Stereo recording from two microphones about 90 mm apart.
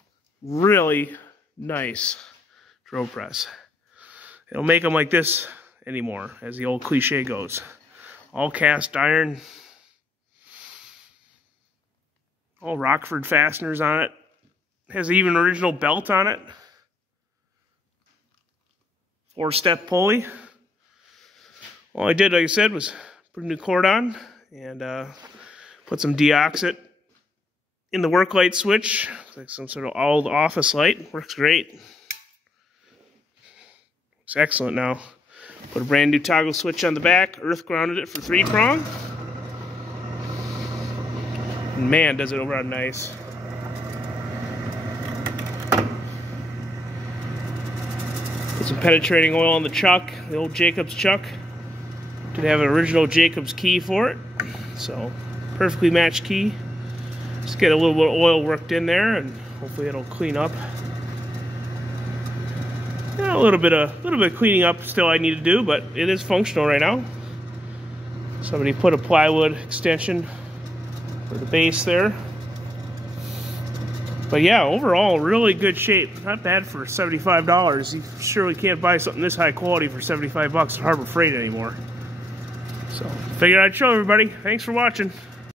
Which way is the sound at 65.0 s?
10° right (ahead or behind).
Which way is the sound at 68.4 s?
15° right (ahead or behind).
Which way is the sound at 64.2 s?
20° right (ahead or behind).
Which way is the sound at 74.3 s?
Centre (ahead or behind).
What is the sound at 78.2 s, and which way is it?
Speech, 30° right (ahead or behind).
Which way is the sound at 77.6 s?
55° right (ahead or behind).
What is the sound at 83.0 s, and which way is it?
Speech, 10° right (ahead or behind).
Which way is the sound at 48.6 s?
15° left (ahead or behind).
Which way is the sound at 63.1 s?
15° right (ahead or behind).